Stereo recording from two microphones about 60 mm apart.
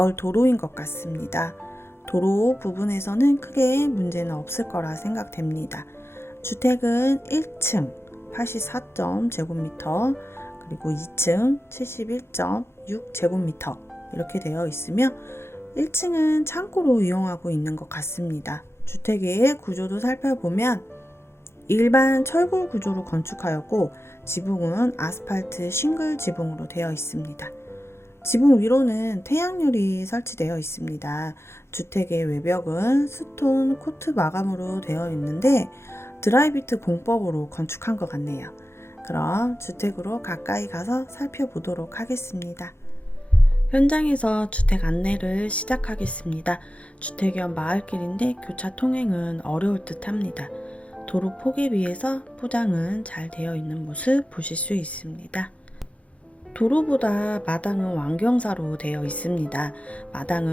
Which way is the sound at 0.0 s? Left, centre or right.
Left.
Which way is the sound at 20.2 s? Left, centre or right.
Left.